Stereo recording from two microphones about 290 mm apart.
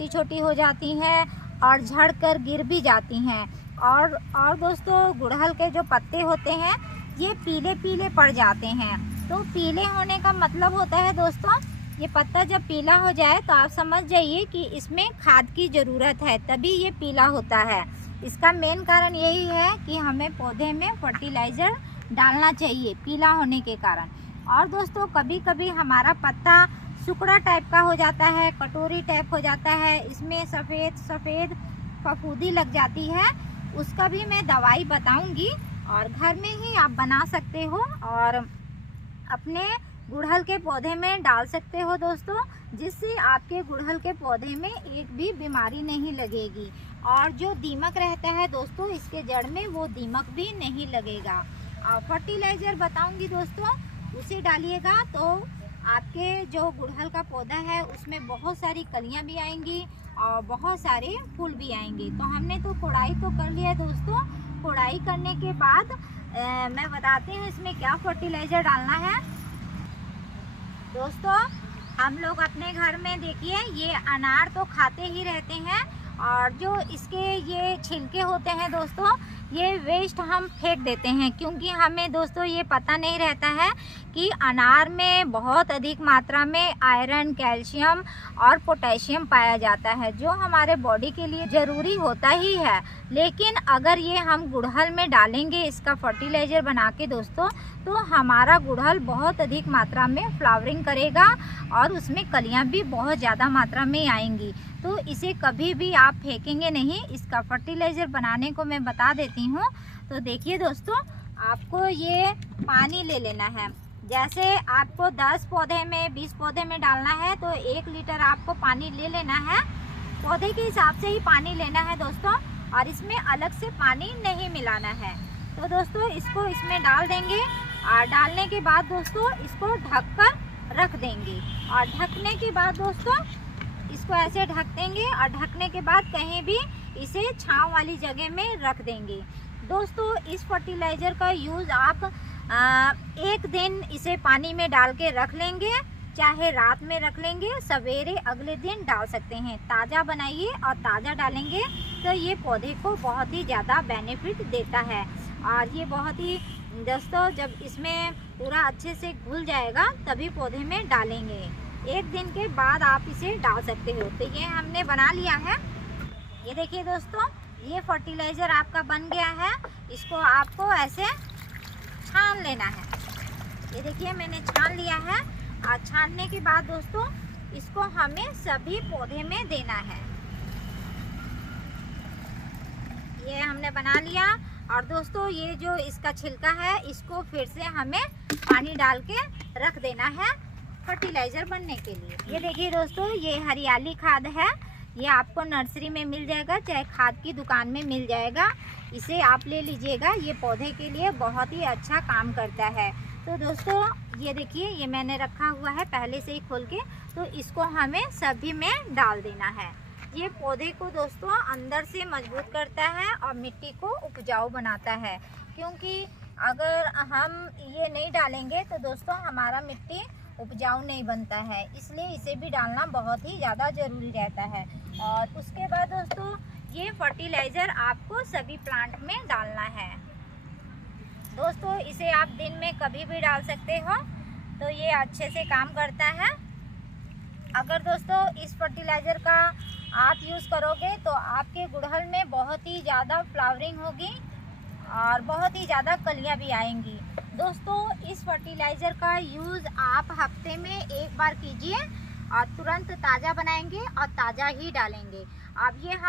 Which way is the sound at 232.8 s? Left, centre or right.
Centre.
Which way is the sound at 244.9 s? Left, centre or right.
Centre.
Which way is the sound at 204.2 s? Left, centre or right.
Centre.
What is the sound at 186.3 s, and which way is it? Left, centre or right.
A woman's voice, centre.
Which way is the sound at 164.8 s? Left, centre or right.
Centre.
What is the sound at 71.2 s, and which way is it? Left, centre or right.
Speech, centre.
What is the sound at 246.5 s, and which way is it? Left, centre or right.
Speech, centre.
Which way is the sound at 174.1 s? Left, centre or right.
Centre.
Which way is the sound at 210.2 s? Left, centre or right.
Centre.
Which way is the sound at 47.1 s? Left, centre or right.
Left.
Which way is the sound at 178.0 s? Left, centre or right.
Centre.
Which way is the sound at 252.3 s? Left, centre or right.
Centre.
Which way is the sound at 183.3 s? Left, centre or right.
Centre.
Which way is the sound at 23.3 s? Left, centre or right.
Centre.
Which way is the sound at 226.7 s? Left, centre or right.
Centre.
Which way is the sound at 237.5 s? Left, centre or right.
Centre.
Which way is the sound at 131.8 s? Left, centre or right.
Centre.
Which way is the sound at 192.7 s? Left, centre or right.
Centre.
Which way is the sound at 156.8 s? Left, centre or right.
Centre.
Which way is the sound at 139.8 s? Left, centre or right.
Centre.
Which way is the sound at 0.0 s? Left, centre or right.
Centre.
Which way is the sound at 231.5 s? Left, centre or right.
Centre.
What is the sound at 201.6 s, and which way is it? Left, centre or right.
Speech, centre.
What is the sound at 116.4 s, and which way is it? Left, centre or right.
A woman's voice, centre.